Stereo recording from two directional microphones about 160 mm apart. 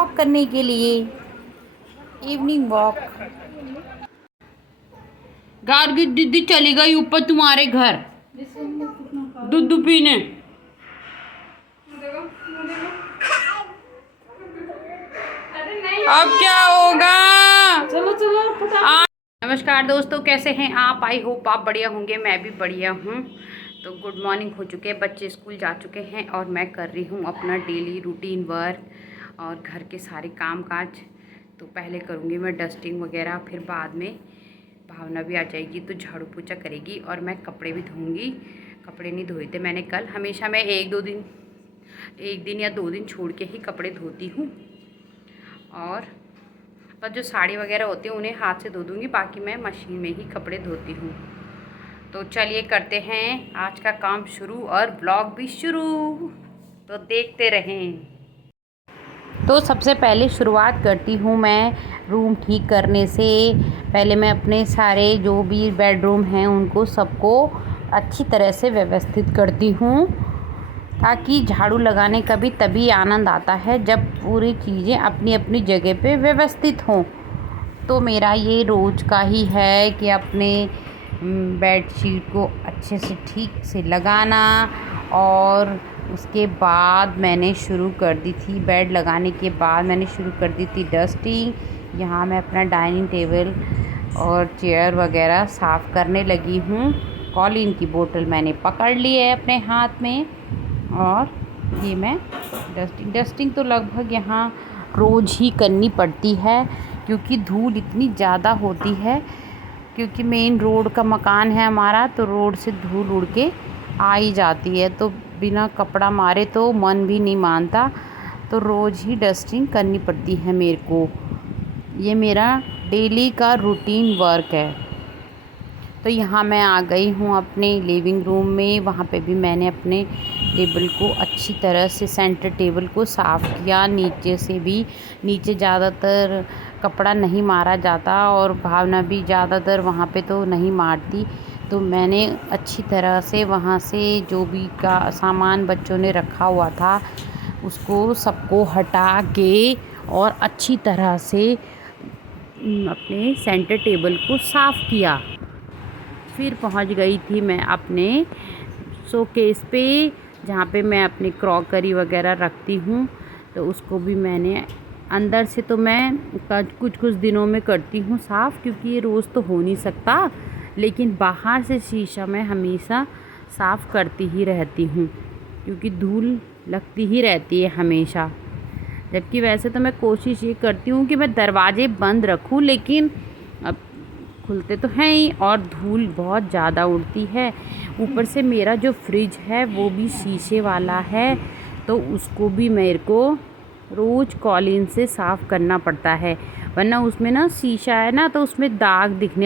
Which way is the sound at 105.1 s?
45° right (ahead or behind).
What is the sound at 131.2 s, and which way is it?
A woman's voice, 25° right (ahead or behind).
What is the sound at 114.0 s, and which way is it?
A woman's voice, 25° right (ahead or behind).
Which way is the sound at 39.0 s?
10° right (ahead or behind).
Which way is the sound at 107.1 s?
20° right (ahead or behind).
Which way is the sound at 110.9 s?
20° right (ahead or behind).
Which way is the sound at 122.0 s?
25° right (ahead or behind).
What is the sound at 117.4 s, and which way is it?
A woman's voice, 25° right (ahead or behind).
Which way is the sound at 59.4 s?
45° right (ahead or behind).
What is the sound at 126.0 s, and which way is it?
A woman's voice, 25° right (ahead or behind).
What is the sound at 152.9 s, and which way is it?
Speech, 10° right (ahead or behind).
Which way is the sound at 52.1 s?
10° right (ahead or behind).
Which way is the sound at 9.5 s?
5° left (ahead or behind).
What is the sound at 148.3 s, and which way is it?
A woman's voice, 25° right (ahead or behind).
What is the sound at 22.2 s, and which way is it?
Speech, 5° right (ahead or behind).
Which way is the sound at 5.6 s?
Centre (ahead or behind).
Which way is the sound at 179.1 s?
15° right (ahead or behind).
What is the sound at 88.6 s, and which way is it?
A woman's voice, 20° right (ahead or behind).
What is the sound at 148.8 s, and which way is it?
Speech, 40° right (ahead or behind).